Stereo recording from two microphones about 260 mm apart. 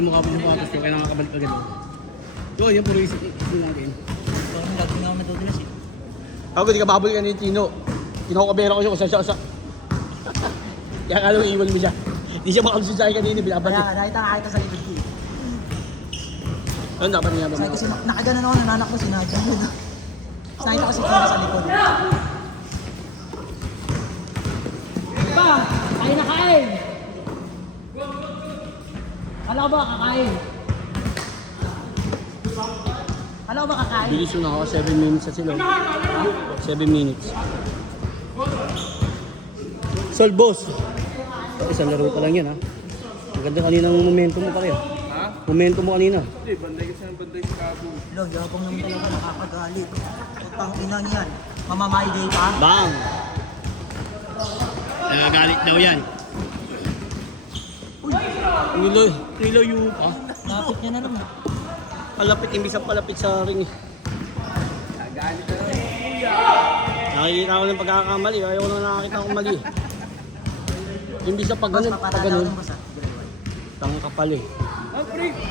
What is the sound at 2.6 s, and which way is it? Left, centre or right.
Speech, left.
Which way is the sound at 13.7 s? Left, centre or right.
Centre.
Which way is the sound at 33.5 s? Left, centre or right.
Centre.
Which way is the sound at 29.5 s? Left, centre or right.
Centre.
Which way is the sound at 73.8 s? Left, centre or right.
Right.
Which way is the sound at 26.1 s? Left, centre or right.
Centre.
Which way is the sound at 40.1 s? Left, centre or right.
Right.